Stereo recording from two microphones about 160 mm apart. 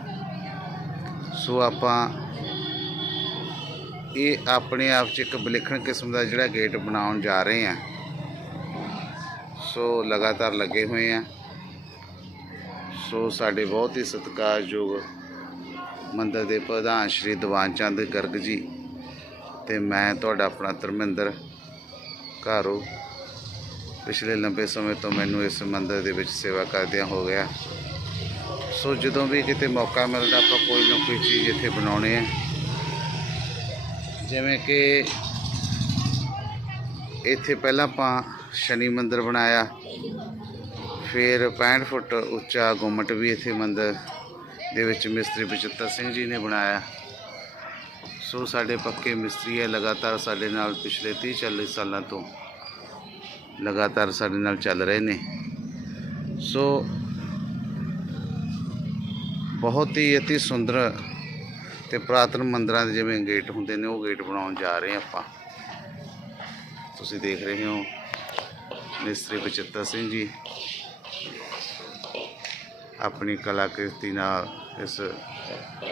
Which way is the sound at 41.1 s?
20° left (ahead or behind).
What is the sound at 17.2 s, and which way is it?
Speech, 20° left (ahead or behind).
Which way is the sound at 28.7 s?
15° left (ahead or behind).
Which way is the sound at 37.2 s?
20° left (ahead or behind).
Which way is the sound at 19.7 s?
10° left (ahead or behind).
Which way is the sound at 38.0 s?
20° left (ahead or behind).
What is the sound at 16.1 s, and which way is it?
Speech, 35° left (ahead or behind).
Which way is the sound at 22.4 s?
15° left (ahead or behind).